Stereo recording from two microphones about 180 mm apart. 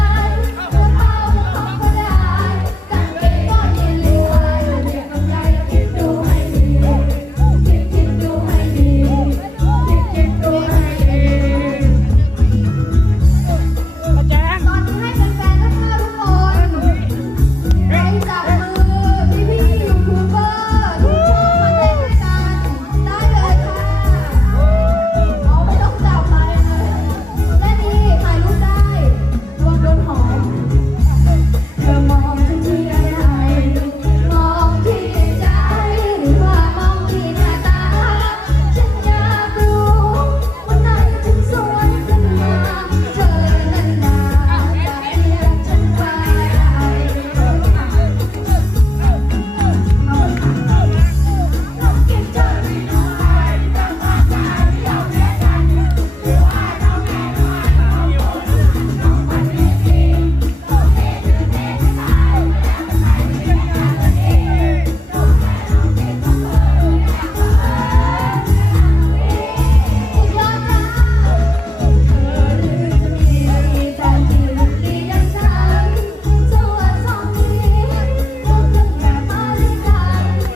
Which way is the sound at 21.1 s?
40° left (ahead or behind).